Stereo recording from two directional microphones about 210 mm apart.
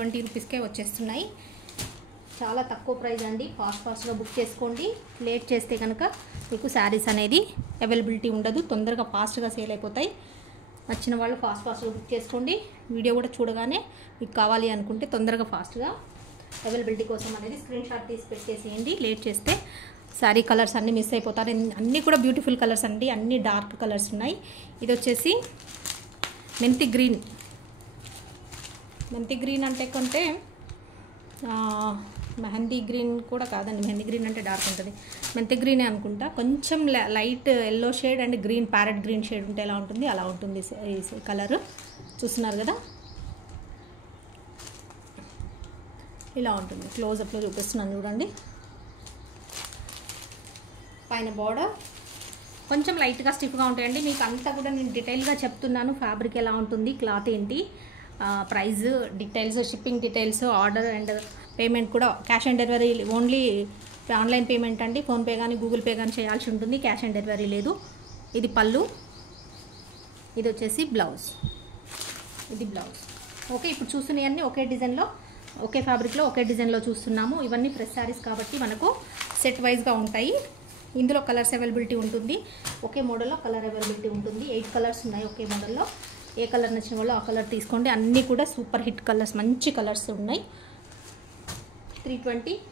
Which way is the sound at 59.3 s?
25° right (ahead or behind).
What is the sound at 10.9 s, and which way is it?
A woman's voice, 50° right (ahead or behind).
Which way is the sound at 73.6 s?
50° right (ahead or behind).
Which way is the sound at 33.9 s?
45° right (ahead or behind).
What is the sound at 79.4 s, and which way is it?
A woman's voice, 35° right (ahead or behind).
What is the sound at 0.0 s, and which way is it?
A woman's voice, 45° right (ahead or behind).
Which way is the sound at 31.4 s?
30° right (ahead or behind).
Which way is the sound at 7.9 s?
35° right (ahead or behind).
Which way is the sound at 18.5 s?
50° right (ahead or behind).